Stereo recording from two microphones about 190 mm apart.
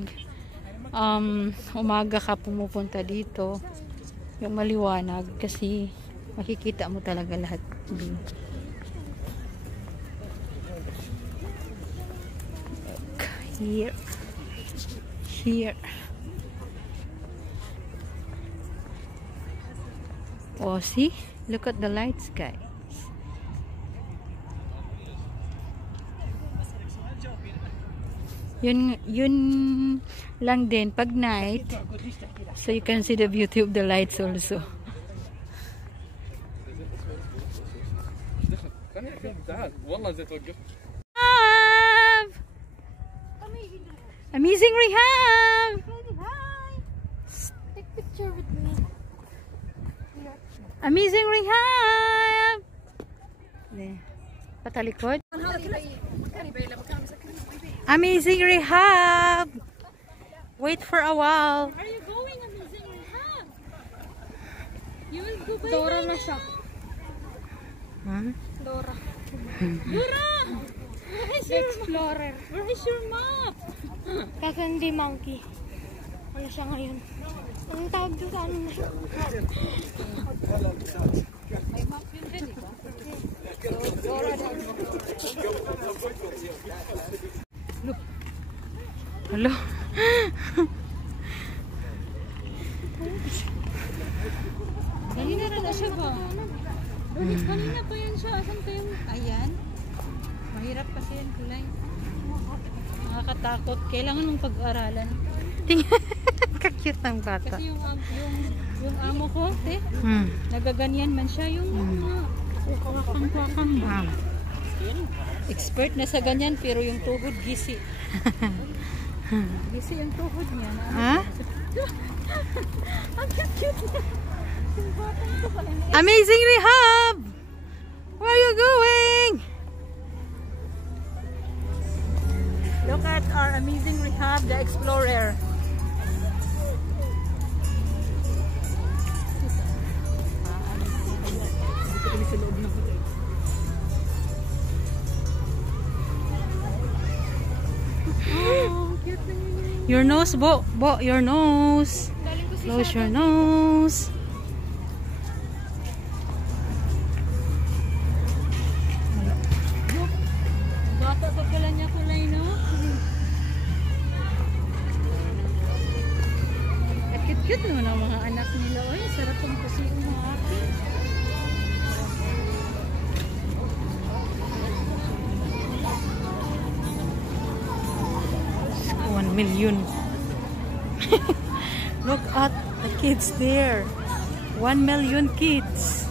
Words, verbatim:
um, umaga ka pumupunta dito, yung maliwanag, kasi makikita mo talaga lahat. Here. Here. Oh, see? Look at the lights, guys. Yun, yun lang din pag night, so you can see the beauty of the lights also. Amazing Rehab! Hi! Take picture with me. Amazing Rehab! Patalikod. Amazing Rehab! Wait for a while. Where are you going, Amazing Rehab? You will go by Dora na siya. Huh? Dora. Dora! Where is your Explorer? Where is your map? Candy Monkey. Ano siya ngayon? Anong tawag doon sa ano na siya? May map yun din, di ba? Dora daw. Hello. Kanina rin na siya ba? Doris, kanina pa yan siya. Asan pa yung... Ayan. Mahirap kasi yan kulay. Nakakatakot. Kailangan mong pag-aralan. Tingnan. Kakute ng bata. Kasi yung, yung, yung amo ko, te, hmm. nagaganyan man siya. Yung hmm. ukang-ukang hmm. expert na sa ganyan, pero yung tuhod gisi. Gisi yung tuhod niya. Ha? Ang cute niya. Amazing Rehab! Where are you going? Look at our Amazing Rehab, the Explorer. Your nose, Bo. Bo, your nose. Close your nose. Bata pa pala niya kulay, no? Cute-cute naman ang mga anak nila. Oy, sarap ang pusi yung mga akin. One million. Look at the kids there. One million kids.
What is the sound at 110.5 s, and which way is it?
Speech, 50° left (ahead or behind).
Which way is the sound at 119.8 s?
15° left (ahead or behind).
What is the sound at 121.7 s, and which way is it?
Speech, 20° left (ahead or behind).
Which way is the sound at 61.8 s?
65° left (ahead or behind).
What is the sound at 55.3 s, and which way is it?
Speech, 60° right (ahead or behind).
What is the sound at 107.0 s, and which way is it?
Speech, 5° right (ahead or behind).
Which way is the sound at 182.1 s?
15° right (ahead or behind).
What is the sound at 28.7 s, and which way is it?
Speech, 15° left (ahead or behind).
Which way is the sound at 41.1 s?
Centre (ahead or behind).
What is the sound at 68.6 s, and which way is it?
Speech, 60° left (ahead or behind).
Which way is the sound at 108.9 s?
50° left (ahead or behind).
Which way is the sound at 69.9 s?
65° left (ahead or behind).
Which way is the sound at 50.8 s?
20° left (ahead or behind).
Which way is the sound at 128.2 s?
10° right (ahead or behind).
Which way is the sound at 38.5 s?
65° left (ahead or behind).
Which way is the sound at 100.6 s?
50° left (ahead or behind).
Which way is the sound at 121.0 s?
Centre (ahead or behind).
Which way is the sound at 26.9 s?
55° left (ahead or behind).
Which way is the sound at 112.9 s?
65° left (ahead or behind).